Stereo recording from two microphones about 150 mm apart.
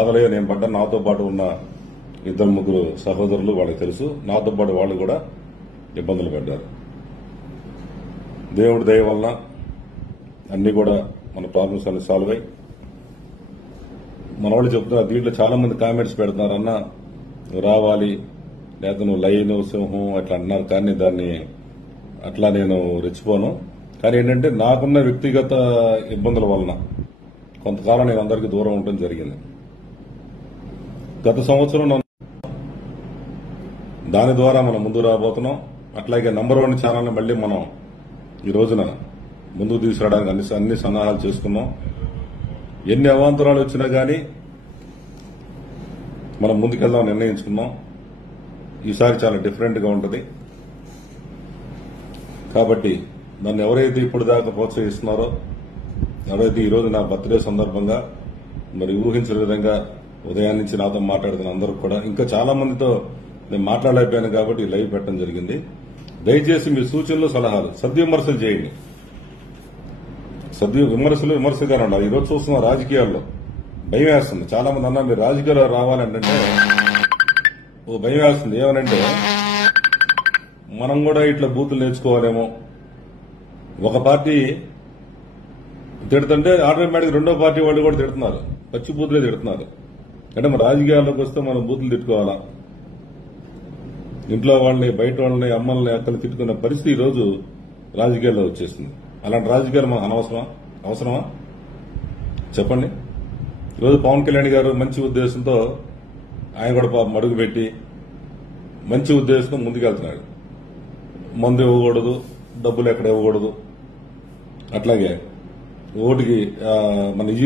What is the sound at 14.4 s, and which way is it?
A man's voice, 60° left (ahead or behind).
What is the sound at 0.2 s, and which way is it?
A man's voice, 55° left (ahead or behind).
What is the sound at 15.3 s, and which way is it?
A man's voice, centre (ahead or behind).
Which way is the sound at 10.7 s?
55° left (ahead or behind).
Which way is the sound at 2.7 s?
60° left (ahead or behind).